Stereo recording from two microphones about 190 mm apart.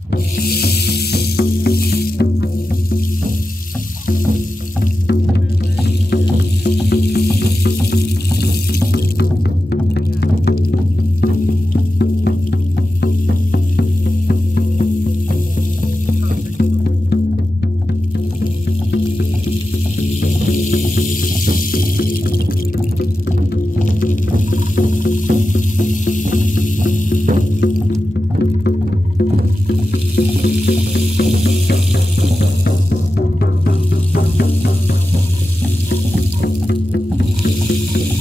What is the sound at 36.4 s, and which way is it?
Music, 60° left (ahead or behind).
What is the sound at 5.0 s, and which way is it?
Music, 60° left (ahead or behind).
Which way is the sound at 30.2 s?
60° left (ahead or behind).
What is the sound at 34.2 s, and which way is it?
Music, 55° left (ahead or behind).